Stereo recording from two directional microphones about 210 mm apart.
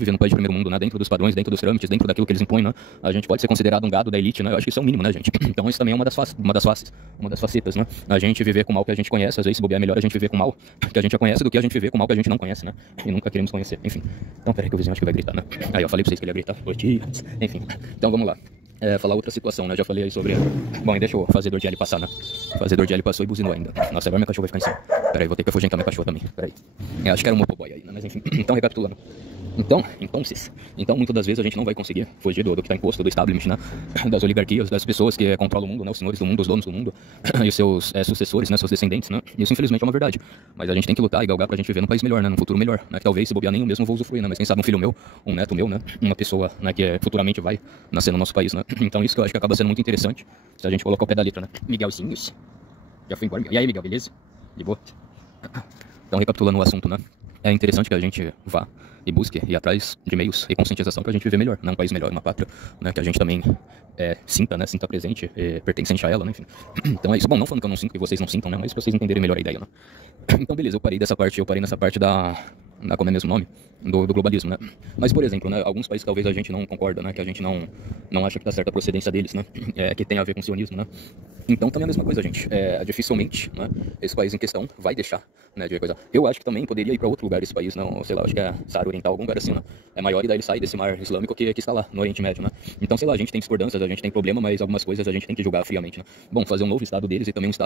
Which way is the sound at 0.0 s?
50° right (ahead or behind).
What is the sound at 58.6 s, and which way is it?
Speech, 50° right (ahead or behind).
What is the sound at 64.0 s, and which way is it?
Speech, 40° right (ahead or behind).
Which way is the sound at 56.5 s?
55° right (ahead or behind).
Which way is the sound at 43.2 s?
40° right (ahead or behind).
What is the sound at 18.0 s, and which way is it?
Speech, 50° right (ahead or behind).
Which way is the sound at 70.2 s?
55° right (ahead or behind).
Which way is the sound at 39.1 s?
35° right (ahead or behind).